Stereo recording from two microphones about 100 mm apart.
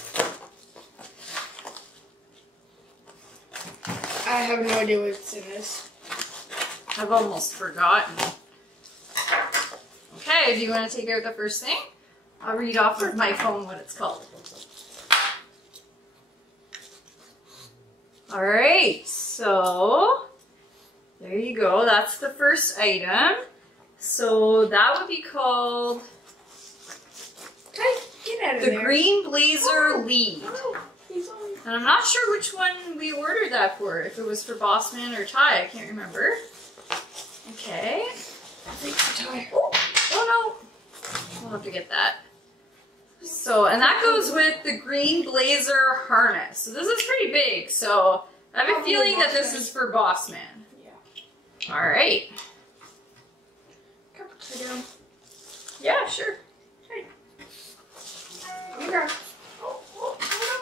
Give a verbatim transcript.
I have no idea what's in this. I've almost forgotten. Okay, do you want to take out the first thing? I'll read off of my phone what it's called. All right, so there you go. That's the first item. So that would be called Get out of the there. Green Blazer oh. Lead. Oh. And I'm not sure which one we ordered that for, if it was for Bossman or Ty, I can't remember. Okay. I think for Ty. Oh no! We'll have to get that. So, and that goes with the Green Blazer harness. So this is pretty big, so I have a feeling that this is for Bossman. Yeah. Alright. Come sit down. Yeah, sure. Hey. Okay.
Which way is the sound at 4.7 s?
5° right (ahead or behind).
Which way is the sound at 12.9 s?
Centre (ahead or behind).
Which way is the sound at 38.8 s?
Centre (ahead or behind).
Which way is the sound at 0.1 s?
15° left (ahead or behind).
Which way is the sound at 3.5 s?
10° left (ahead or behind).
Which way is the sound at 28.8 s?
15° left (ahead or behind).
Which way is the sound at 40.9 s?
5° left (ahead or behind).